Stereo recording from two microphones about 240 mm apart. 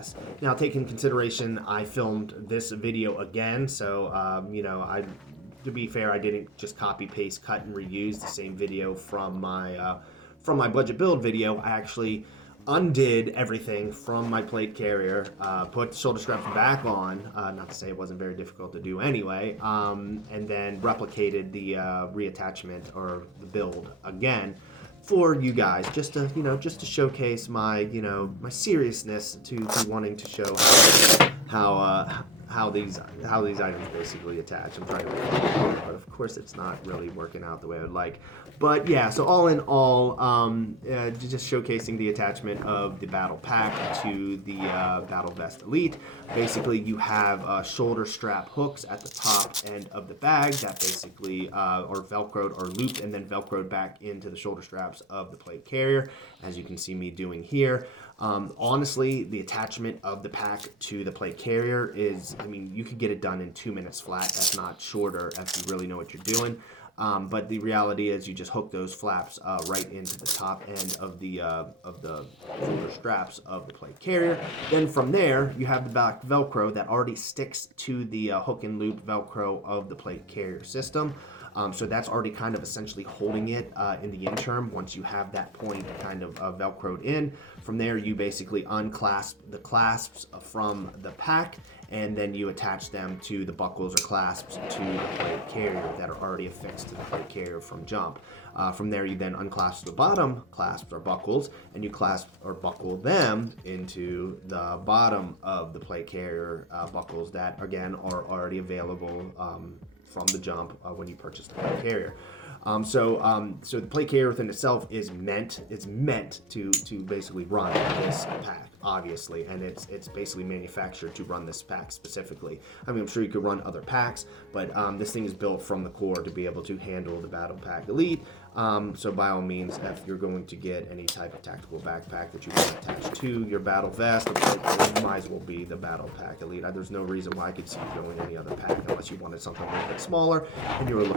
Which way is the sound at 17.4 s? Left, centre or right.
Centre.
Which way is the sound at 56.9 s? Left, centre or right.
Left.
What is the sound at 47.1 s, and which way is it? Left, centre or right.
Speech, centre.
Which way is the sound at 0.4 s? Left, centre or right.
Centre.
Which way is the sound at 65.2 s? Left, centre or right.
Centre.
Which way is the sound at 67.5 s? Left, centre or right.
Centre.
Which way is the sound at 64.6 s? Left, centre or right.
Left.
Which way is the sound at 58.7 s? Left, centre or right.
Centre.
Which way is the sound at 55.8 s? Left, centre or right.
Centre.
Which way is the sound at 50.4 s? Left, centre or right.
Centre.